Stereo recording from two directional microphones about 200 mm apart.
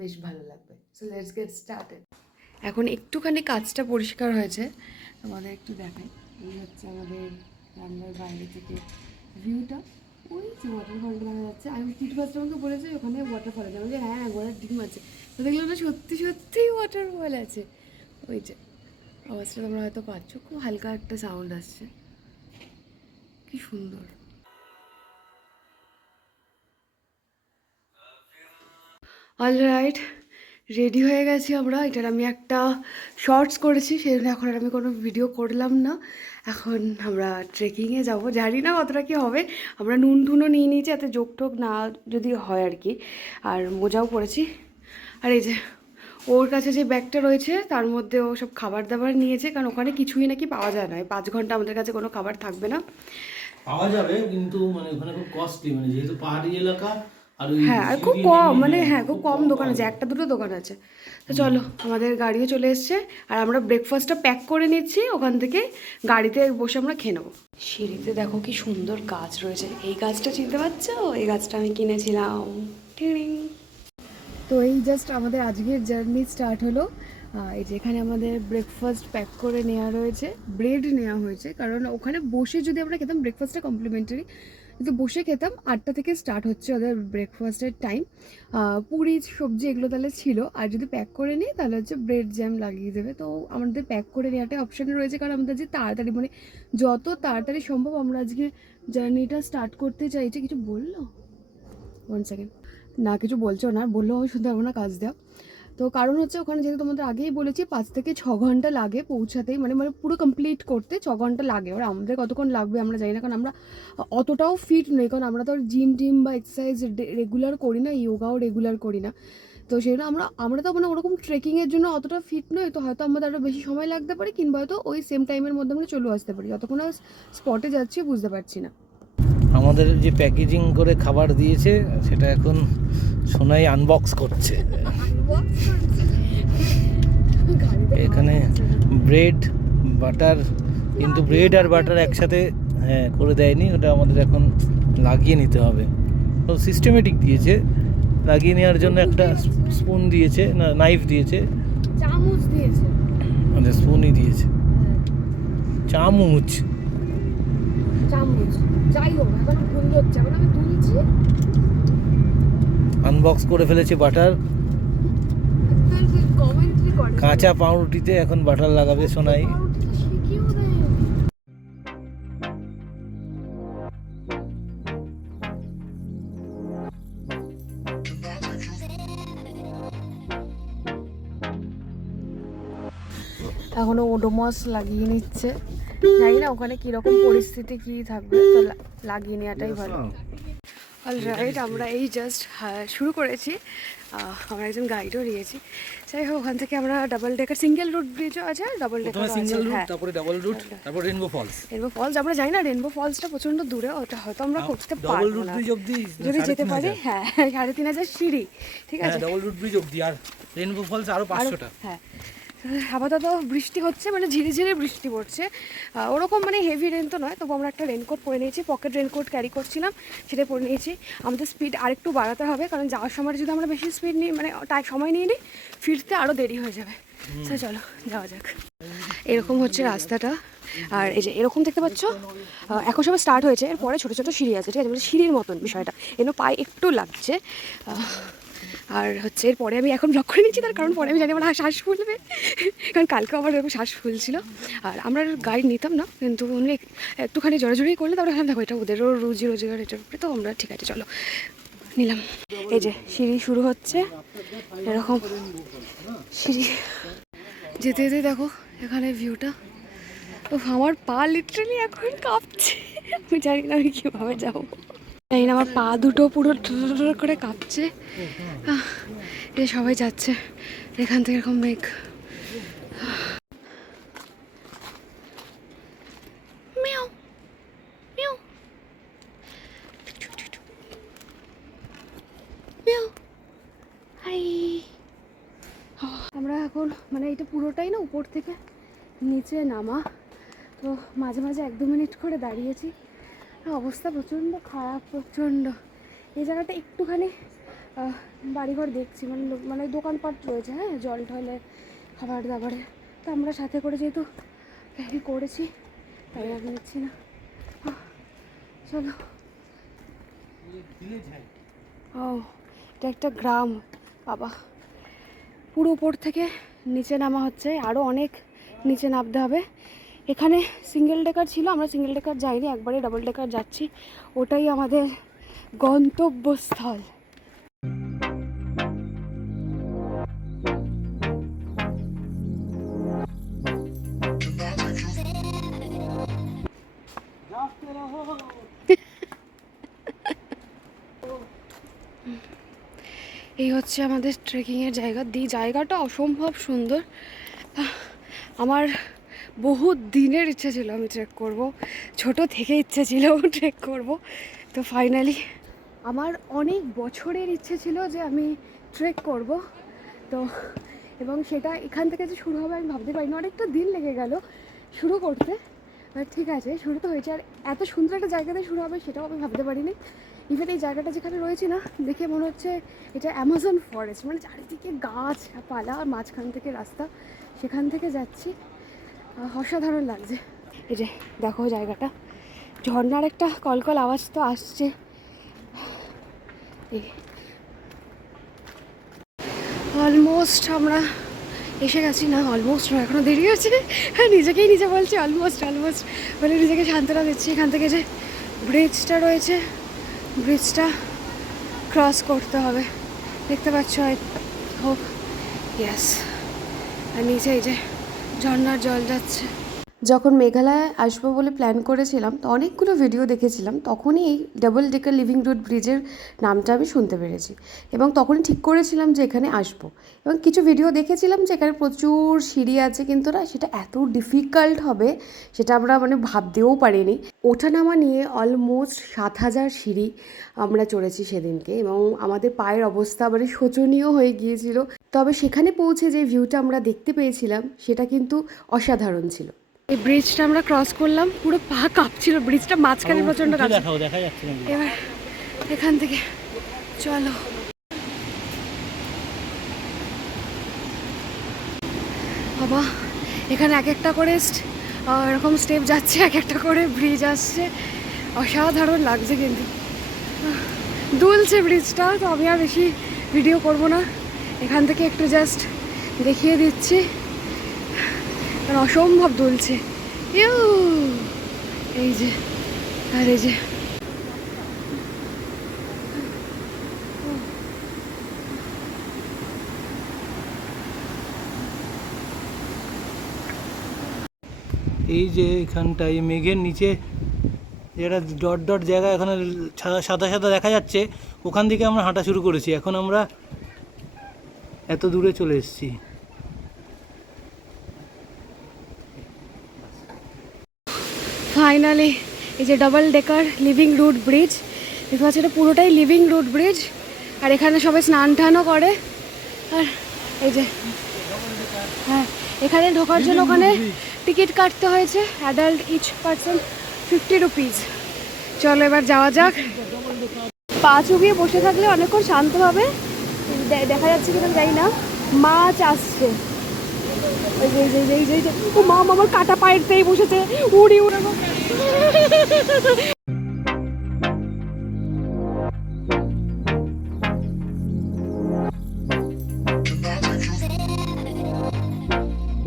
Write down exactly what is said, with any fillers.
বেশ ভালো লাগবে। So let's get started. এখন একটুখানি কাজটা পরিষ্কার হয়েছে, তোমাদের একটু দেখাই। এই হচ্ছে আমাদের রান্নার বাইরে থেকে ভিউটা, ওই যে ওয়াটারফলটা দেখা যাচ্ছে। আমি টিটু বাচ্চা আমাকে বলেছি ওখানে ওয়াটারফল আছে, বলছি হ্যাঁ ঘোড়ার ডিম আছে, তো দেখলাম না সত্যি সত্যিই ওয়াটারফল আছে। ওই যে আওয়াজটা তোমরা হয়তো পাচ্ছ, খুব হালকা একটা সাউন্ড আসছে, কি সুন্দর। অলরাইট, রেডি হয়ে গেছি আমরা। এটার আমি একটা শর্টস করেছি, সেই জন্য এখন আর আমি কোনো ভিডিও করলাম না। এখন আমরা ট্রেকিংয়ে যাব, জানি না কতটা কী হবে। আমরা নুন টুনও নিয়ে নিয়েছি, এত যোগ টোক না যদি হয় আর কি। আর মোজাও পরেছি। আর এই যে ওর কাছে যে ব্যাগটা রয়েছে তার মধ্যে ও সব খাবার দাবার নিয়েছে, কারণ ওখানে কিছুই নাকি পাওয়া যায় না। পাঁচ ঘন্টা আমাদের কাছে কোনো খাবার থাকবে না। পাওয়া যাবে কিন্তু মানে ওখানে খুব কস্টলি, মানে যেহেতু পাহাড়ি এলাকা। হ্যাঁ, আর খুব কম, মানে হ্যাঁ খুব কম দোকান আছে, একটা দুটো দোকান আছে। তো চলো, আমাদের গাড়িও চলে এসছে আর আমরা ব্রেকফাস্টটা প্যাক করে নিচ্ছি, ওখান থেকে গাড়িতে বসে আমরা খেয়ে নেবো। সিঁড়িতে দেখো কি সুন্দর গাছ রয়েছে। এই গাছটা চিনতে পারছো? এই গাছটা আমি কিনেছিলাম। তো এই জাস্ট আমাদের আজকের জার্নি স্টার্ট হলো। এই যে এখানে আমাদের ব্রেকফাস্ট প্যাক করে নেওয়া রয়েছে, ব্রেড নেওয়া হয়েছে, কারণ ওখানে বসে যদি আমরা খেতাম, ব্রেকফাস্টটা কমপ্লিমেন্টারি, কিন্তু বসে খেতাম। আটটা থেকে স্টার্ট হচ্ছে ওদের ব্রেকফাস্টের টাইম। পুরি সবজি এগুলো তাহলে ছিল, আর যদি প্যাক করে নিই তাহলে হচ্ছে ব্রেড জ্যাম লাগিয়ে দেবে। তো আমাদের প্যাক করে নেওয়াটাই অপশান রয়েছে, কারণ আমাদের যে তাড়াতাড়ি মানে যত তাড়াতাড়ি সম্ভব আমরা আজকে জার্নিটা স্টার্ট করতে চাইছি। কিছু বললো? ওয়ান সেকেন্ড, না কিছু বলছো না, বললেও আমি শুনতে পারবো না, কাজ দেওয়া। তো কারণ হচ্ছে ওখানে যেহেতু তোমাদের আগেই বলেছি পাঁচ থেকে ছ ঘন্টা লাগে পৌঁছাতেই, মানে মানে পুরো কমপ্লিট করতে ছ ঘন্টা লাগে। আর আমাদের কতক্ষণ লাগবে আমরা জানি না, কারণ আমরা অতটাও ফিট নই, কারণ আমরা তো জিম টিম বা এক্সারসাইজ রেগুলার করি না, ইয়োগাও রেগুলার করি না। তো সেজন্য আমরা আমরা তো মানে ওরকম ট্রেকিংয়ের জন্য অতটা ফিট নই। তো হয়তো আমাদের আরও বেশি সময় লাগতে পারে, কিংবা হয়তো ওই সেম টাইমের মধ্যে আমরা চলে আসতে পারি। যতক্ষণ স্পটে যাচ্ছি বুঝতে পারছি না। আমাদের যে প্যাকেজিং করে খাবার দিয়েছে সেটা এখন সোনাই আনবক্স করছে। এখানে ব্রেড বাটার, কিন্তু ব্রেড আর বাটার একসাথে হ্যাঁ করে দেয়নি, ওটা আমাদের এখন লাগিয়ে নিতে হবে। তো সিস্টেমেটিক দিয়েছে, লাগিয়ে নেওয়ার জন্য একটা স্পুন দিয়েছে, না নাইফ দিয়েছে, চামচ দিয়েছে, আচ্ছা স্পুনই দিয়েছে, চামচ চামচ যাই হোক এখন ভুল হচ্ছে, এখন আমি তুলছি। আনবক্স করে ফেলেছি বাটার, কাঁচা পাউরুটিতে এখন বাটার লাগাবে সোনাই। এখনো ওডোমস লাগিয়ে নিচ্ছে, জানি না ওখানে কিরকম পরিস্থিতি কি থাকবে, তো লাগিয়ে নেওয়াটাই ভালো। অলরাইট, আমরা এই জাস্ট শুরু করেছি, আমরা একজন গাইডও নিয়েছি। যাই হোক, ওখান থেকে আমরা ডাবল ডেকার সিঙ্গেল রুট ব্রিজও আছে, ডাবল ডেকার সিঙ্গেল রুট, তারপরে ডাবল রুট, তারপর রেইনবো ফলস। রেইনবো ফলস আমরা জানি না, রেইনবো ফলসটা প্রচন্ড দূরে, ওটা হয়তো আমরা করতে পারবো না যদি যেতে পারি। হ্যাঁ, সাড়ে তিন হাজার সিঁড়ি, ঠিক আছে, ডাবল রুট ব্রিজ অবধি, আর রেইনবো ফলস আরো পাঁচশোটা। হ্যাঁ, আপাতত বৃষ্টি হচ্ছে, মানে ঝিরে ঝিরে বৃষ্টি পড়ছে, ওরকম মানে হেভি রেন তো নয়। তবু আমরা একটা রেনকোট পরে নিয়েছি, পকেট রেনকোট ক্যারি করছিলাম, সেটা পরে নিয়েছি। আমাদের স্পিড আরেকটু বাড়াতে হবে, কারণ যাওয়ার সময় যদি আমরা বেশি স্পিড নিই, মানে টাইম সময় নিয়ে নিই, ফিরতে আরও দেরি হয়ে যাবে। তো চলো যাওয়া যাক। এরকম হচ্ছে রাস্তাটা, আর এই যে এরকম দেখতে পাচ্ছ, এখন সবাই স্টার্ট হয়েছে, এরপরে ছোটো ছোটো সিঁড়ি আছে, ঠিক আছে, মানে সিঁড়ির মতন বিষয়টা, এর পায়ে একটু লাগছে। আর হচ্ছে এরপরে আমি এখন ব্লগ করে নিচ্ছি, তার কারণ পরে আমি জানি আমার শ্বাস ফুলবে, কারণ কালকে আমার এরকম শ্বাস ফুলছিল। আর আমরা গাইড নিতাম না, কিন্তু উনি একটুখানি জোরে জোরেই করলে, তারপরে ভাবলাম দেখো এটা ওদেরও রুজি রোজগার এটার উপরে, তো আমরা ঠিক আছে চলো নিলাম। এই যে সিঁড়ি শুরু হচ্ছে, এরকম সিঁড়ি যেতে যেতে দেখো এখানে ভিউটা, তো আমার পা লিটারালি এখন কাঁপছে, আমি জানি না আমি কীভাবে যাবো, জানি না, আমার পা দুটো পুরো ঠোঁট করে কাঁপছে। এই সবাই যাচ্ছে এখান থেকে, এরকম মেঘ, মিয়াও মিয়াও আমরা এখন মানে এটা পুরোটাই না উপর থেকে নিচে নামা, তো মাঝে মাঝে এক দু মিনিট করে দাঁড়িয়েছি। অবস্থা প্রচণ্ড খারাপ, প্রচণ্ড। এই জায়গাটা একটুখানি বাড়িঘর দেখছি, মানে মানে দোকানপাট রয়েছে, হ্যাঁ, জল ঢলে খাবার দাবারের। তো আমরা সাথে করে যেহেতু ক্যারি করেছি তাই আগে নিচ্ছি না। চলো। ও এটা একটা গ্রাম বাবা, পুরো উপর থেকে নিচে নামা হচ্ছে, আরও অনেক নিচে নামতে হবে। এখানে সিঙ্গেল ডেকার ছিল, আমরা সিঙ্গেল ডেকার যাইনি, একবারে ডাবল ডেকার যাচ্ছি, ওটাই আমাদের গন্তব্যস্থল। এই হচ্ছে আমাদের ট্রেকিংয়ের জায়গা। দি জায়গাটা অসম্ভব সুন্দর। আমার বহু দিনের ইচ্ছা ছিল আমি ট্রেক করব, ছোট থেকে ইচ্ছে ছিল ট্রেক করব। তো ফাইনালি আমার অনেক বছরের ইচ্ছে ছিল যে আমি ট্রেক করব, তো এবং সেটা এখান থেকে যে শুরু হবে আমি ভাবতে পারিনি। অনেকটা দিন লেগে গেল শুরু করতে, বাট ঠিক আছে, শুরু তো হয়েছে। আর এত সুন্দর একটা জায়গাতে শুরু হবে সেটাও আমি ভাবতে পারিনি। ইভেন এই জায়গাটা যেখানে রয়েছে না, দেখে মনে হচ্ছে এটা অ্যামাজন ফরেস্ট, মানে চারিদিকে গাছ পালা আর মাঝখান থেকে রাস্তা, সেখান থেকে যাচ্ছি, অসাধারণ লাগছে। এই যে দেখো জায়গাটা, ঝর্নার একটা কলকল আওয়াজ তো আসছে। এই অলমোস্ট আমরা এসে গেছি, না অলমোস্ট এখনও দেরি আছে, হ্যাঁ নিজেকেই নিজে বলছি অলমোস্ট অলমোস্ট বলে নিজেকে সান্ত্বনা দিচ্ছি। এখান থেকে যে ব্রিজটা রয়েছে, ব্রিজটা ক্রস করতে হবে, দেখতে পাচ্ছ হোক, ইয়েস। আর নিচে এই যে ঝর্নার জল যাচ্ছে। যখন মেঘালয়ে আসবো বলে প্ল্যান করেছিলাম, তো অনেকগুলো ভিডিও দেখেছিলাম, তখনই এই ডাবল ডেকার লিভিং রুট ব্রিজের নামটা আমি শুনতে পেরেছি এবং তখনই ঠিক করেছিলাম যে এখানে আসবো। এবং কিছু ভিডিও দেখেছিলাম যে এখানে প্রচুর সিঁড়ি আছে, কিন্তু না সেটা এত ডিফিকাল্ট হবে সেটা আমরা মানে ভাবতেও পারিনি। ওঠানামা নিয়ে অলমোস্ট সাত হাজার সিঁড়ি আমরা চড়েছি সেদিনকে, এবং আমাদের পায়ের অবস্থা মানে শোচনীয় হয়ে গিয়েছিল। তবে সেখানে পৌঁছে যে ভিউটা আমরা দেখতে পেয়েছিলাম সেটা কিন্তু অসাধারণ ছিল। এই ব্রিজটা আমরা ক্রস করলাম, পুরো পা কাঁপছিল, ব্রিজটা মাঝখানে প্রচন্ড কাছে। এবার এখান থেকে চলো। বাবা এখানে এক একটা করে এরকম স্টেপ যাচ্ছে, এক একটা করে ব্রিজ আসছে, অসাধারণ লাগছে, কিন্তু দুলছে ব্রিজটা। তো আমি আর বেশি ভিডিও করব না, এখান থেকে একটু জাস্ট দেখিয়ে দিচ্ছি, কারণ অসম্ভব দুলছে। ইউ এই যে, আর এই যে এই যে এখানটায় মেঘের নিচে যেটা ডট ডট জায়গা এখানে সাদা সাদা দেখা যাচ্ছে, ওখান থেকে আমরা হাঁটা শুরু করেছি। এখন আমরা এত দূরে চলে এসেছি। ফাইনালি এই যে double decker living root bridge, দেখতে পাচ্ছি এটা পুরোটাই লিভিং রুট ব্রিজ। আর এখানে সবাই স্নান টানও করে। আর এই যে হ্যাঁ, এখানে ঢোকার জন্য ওখানে টিকিট কাটতে হয়েছে, adult each person fifty rupees. চলো এবার যাওয়া যাক। পা চুবিয়ে বসে থাকলে অনেকক্ষণ শান্তভাবে দেখা যাচ্ছে কিনা জানি না, মাছ আসছে। ও মা আমার কাটা পায়ের তেই বসেছে, উড়ি উড়ে।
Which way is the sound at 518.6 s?
10° left (ahead or behind).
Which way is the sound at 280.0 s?
5° left (ahead or behind).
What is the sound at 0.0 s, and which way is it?
Speech, 15° right (ahead or behind).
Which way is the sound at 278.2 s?
5° left (ahead or behind).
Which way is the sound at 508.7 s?
10° right (ahead or behind).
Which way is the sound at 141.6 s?
45° right (ahead or behind).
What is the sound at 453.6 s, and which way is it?
Speech, centre (ahead or behind).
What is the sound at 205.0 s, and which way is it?
Speech, 15° right (ahead or behind).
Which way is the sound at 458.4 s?
Centre (ahead or behind).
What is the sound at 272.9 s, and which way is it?
Gasp, centre (ahead or behind).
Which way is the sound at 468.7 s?
10° left (ahead or behind).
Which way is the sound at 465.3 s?
10° left (ahead or behind).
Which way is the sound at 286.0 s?
5° left (ahead or behind).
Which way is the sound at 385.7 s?
20° left (ahead or behind).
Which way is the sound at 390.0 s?
10° left (ahead or behind).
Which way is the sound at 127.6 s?
20° left (ahead or behind).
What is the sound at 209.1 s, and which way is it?
Speech, 15° right (ahead or behind).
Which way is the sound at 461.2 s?
Centre (ahead or behind).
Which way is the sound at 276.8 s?
5° left (ahead or behind).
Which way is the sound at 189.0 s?
10° left (ahead or behind).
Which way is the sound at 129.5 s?
35° right (ahead or behind).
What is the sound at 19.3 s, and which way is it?
Speech, 25° right (ahead or behind).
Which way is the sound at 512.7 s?
5° right (ahead or behind).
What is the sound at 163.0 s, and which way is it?
Speech, 45° right (ahead or behind).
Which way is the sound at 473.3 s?
15° left (ahead or behind).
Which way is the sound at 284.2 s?
5° left (ahead or behind).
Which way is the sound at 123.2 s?
20° left (ahead or behind).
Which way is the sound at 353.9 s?
5° left (ahead or behind).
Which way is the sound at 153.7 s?
45° right (ahead or behind).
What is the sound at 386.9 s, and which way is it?
Speech, 15° left (ahead or behind).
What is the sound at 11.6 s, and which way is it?
Speech, 30° right (ahead or behind).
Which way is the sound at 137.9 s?
45° right (ahead or behind).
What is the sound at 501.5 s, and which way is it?
Speech, 5° right (ahead or behind).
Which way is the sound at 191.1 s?
Centre (ahead or behind).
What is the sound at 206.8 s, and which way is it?
Speech, 20° left (ahead or behind).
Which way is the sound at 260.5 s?
5° left (ahead or behind).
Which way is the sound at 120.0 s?
20° left (ahead or behind).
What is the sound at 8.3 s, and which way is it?
Speech, 60° left (ahead or behind).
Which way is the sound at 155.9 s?
45° right (ahead or behind).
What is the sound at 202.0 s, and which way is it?
Speech, 10° left (ahead or behind).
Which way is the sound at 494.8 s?
5° left (ahead or behind).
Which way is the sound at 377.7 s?
15° left (ahead or behind).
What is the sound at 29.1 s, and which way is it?
Speech, 5° left (ahead or behind).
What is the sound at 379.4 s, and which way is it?
Speech, 15° left (ahead or behind).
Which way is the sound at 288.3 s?
15° left (ahead or behind).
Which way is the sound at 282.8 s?
10° left (ahead or behind).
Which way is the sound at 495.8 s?
10° left (ahead or behind).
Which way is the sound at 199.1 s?
15° right (ahead or behind).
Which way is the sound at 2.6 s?
5° left (ahead or behind).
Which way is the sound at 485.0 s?
Centre (ahead or behind).